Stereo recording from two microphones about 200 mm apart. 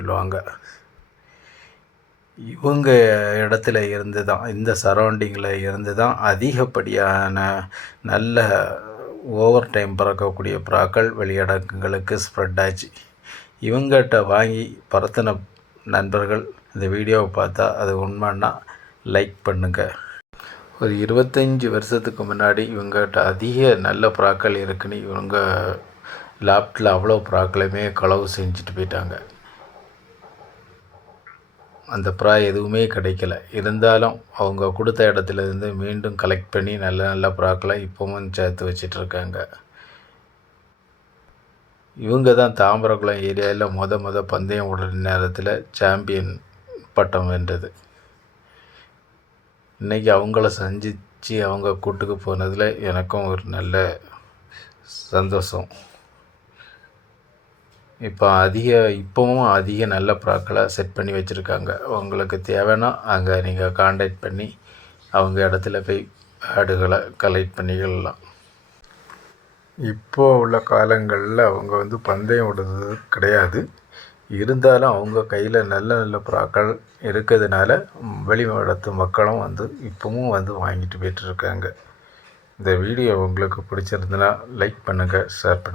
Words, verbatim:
சொல்லுவாங்க. இவங்க இடத்துல இருந்து தான், இந்த சரௌண்டிங்கில் இருந்து தான் அதிகப்படியான நல்ல ஓவர் டைம் பறக்கக்கூடிய புறாக்கள் வெளியிடங்களுக்கு ஸ்ப்ரெட் ஆச்சு. இவங்ககிட்ட வாங்கி பறத்தின நண்பர்கள் இந்த வீடியோவை பார்த்தா அது உண்மைன்னா லைக் பண்ணுங்கள். ஒரு இருபத்தஞ்சி வருஷத்துக்கு முன்னாடி இவங்ககிட்ட அதிக நல்ல புறாக்கள் இருக்குன்னு இவங்க லேப்டில் அவ்வளோ புறாக்களையுமே களவு செஞ்சுட்டு போயிட்டாங்க. அந்த புறா எதுவுமே கிடைக்கல. இருந்தாலும் அவங்க கொடுத்த இடத்துலேருந்து மீண்டும் கலெக்ட் பண்ணி நல்ல நல்ல புறாக்களை இப்போவும் சேர்த்து வச்சிட்ருக்காங்க. இவங்க தான் தாம்பரக்குளம் ஏரியாவில் மொத மொத பந்தயம் விடுற நேரத்தில் சாம்பியன் பட்டம் வென்றது. இன்றைக்கி அவங்கள சந்தித்து அவங்க கூட்டுக்கு போனதில் எனக்கும் ஒரு நல்ல சந்தோஷம். இப்போ அதிக இப்போவும் அதிக நல்ல புறாக்களை செட் பண்ணி வச்சுருக்காங்க. உங்களுக்கு தேவைன்னா அங்கே நீங்கள் கான்டாக்ட் பண்ணி அவங்க இடத்துல போய் ஆடுகளை கலெக்ட் பண்ணிக்கலாம். இப்போது உள்ள காலங்களில் அவங்க வந்து பந்தயம் விடுறது கிடையாது. இருந்தாலும் அவங்க கையில் நல்ல நல்ல புறாக்கள் இருக்கிறதுனால வெளி மாவட்டத்து மக்களும் வந்து இப்போவும் வந்து வாங்கிட்டு போயிட்டுருக்காங்க. இந்த வீடியோ உங்களுக்கு பிடிச்சிருந்துன்னா லைக் பண்ணுங்கள், ஷேர் பண்ணுங்கள்.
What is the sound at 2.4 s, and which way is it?
Speech, 10° left (ahead or behind).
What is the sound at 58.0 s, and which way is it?
Speech, 15° left (ahead or behind).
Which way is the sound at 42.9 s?
10° left (ahead or behind).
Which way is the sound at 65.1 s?
10° left (ahead or behind).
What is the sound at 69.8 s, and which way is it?
Speech, 10° left (ahead or behind).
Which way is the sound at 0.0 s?
10° left (ahead or behind).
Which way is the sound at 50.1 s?
10° left (ahead or behind).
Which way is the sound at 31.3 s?
20° left (ahead or behind).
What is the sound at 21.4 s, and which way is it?
Speech, 15° left (ahead or behind).